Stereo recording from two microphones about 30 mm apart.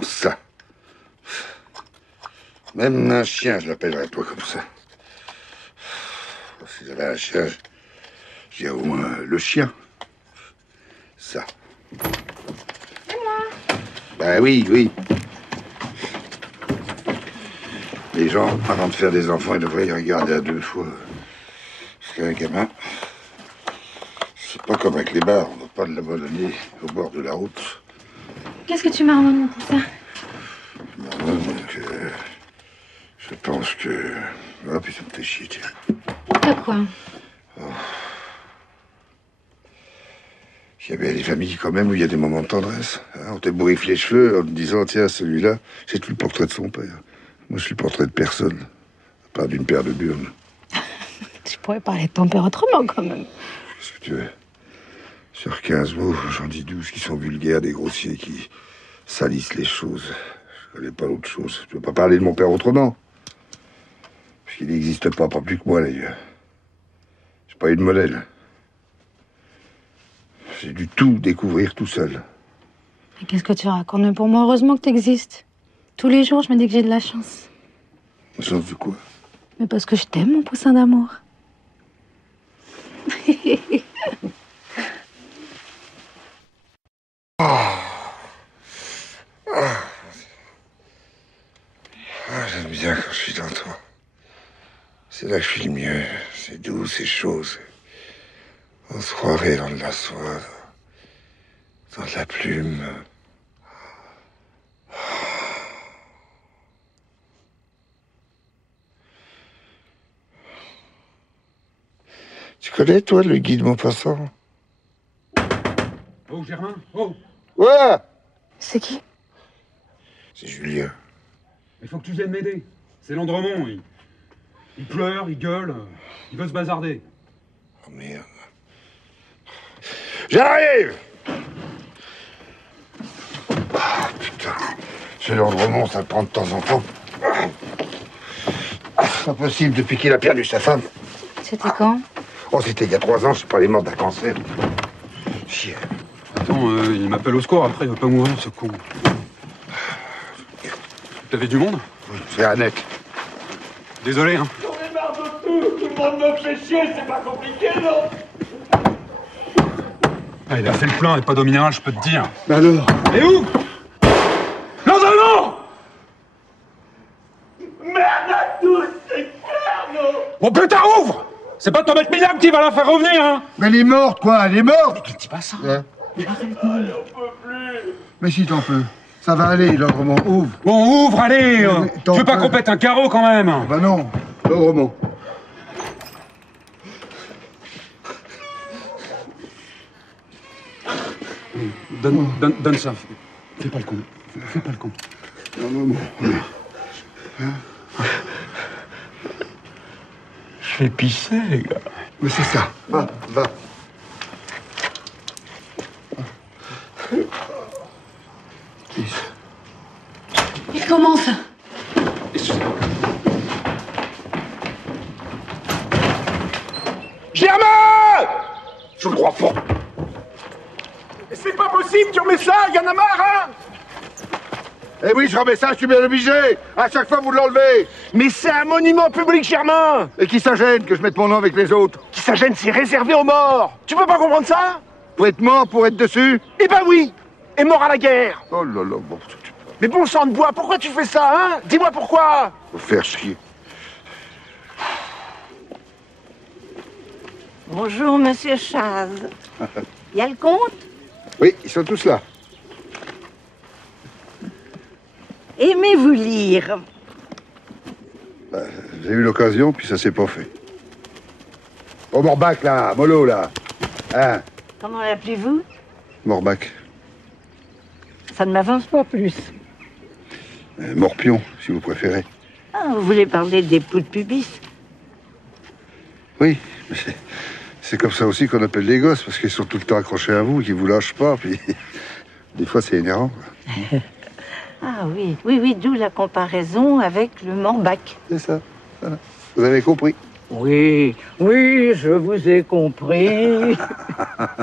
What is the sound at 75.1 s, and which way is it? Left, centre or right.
A woman's voice, right.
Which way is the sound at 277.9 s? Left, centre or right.
Centre.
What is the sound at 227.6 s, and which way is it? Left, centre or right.
A man's voice, centre.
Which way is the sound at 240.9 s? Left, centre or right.
Left.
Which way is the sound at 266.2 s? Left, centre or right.
Centre.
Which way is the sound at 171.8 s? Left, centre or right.
Centre.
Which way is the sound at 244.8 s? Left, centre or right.
Centre.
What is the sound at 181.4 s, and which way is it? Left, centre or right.
Speech, centre.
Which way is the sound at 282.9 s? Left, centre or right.
Centre.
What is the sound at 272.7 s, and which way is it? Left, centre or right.
Speech, centre.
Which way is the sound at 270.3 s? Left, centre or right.
Centre.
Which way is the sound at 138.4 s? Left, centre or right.
Centre.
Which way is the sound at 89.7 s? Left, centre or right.
Left.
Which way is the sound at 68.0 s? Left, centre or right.
Centre.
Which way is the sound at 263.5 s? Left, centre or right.
Centre.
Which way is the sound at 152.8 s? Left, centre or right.
Centre.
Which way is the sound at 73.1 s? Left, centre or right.
Centre.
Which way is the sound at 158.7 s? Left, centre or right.
Centre.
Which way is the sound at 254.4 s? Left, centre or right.
Left.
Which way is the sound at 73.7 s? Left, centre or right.
Centre.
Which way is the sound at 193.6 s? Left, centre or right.
Centre.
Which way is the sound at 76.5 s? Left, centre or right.
Centre.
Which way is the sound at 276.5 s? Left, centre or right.
Centre.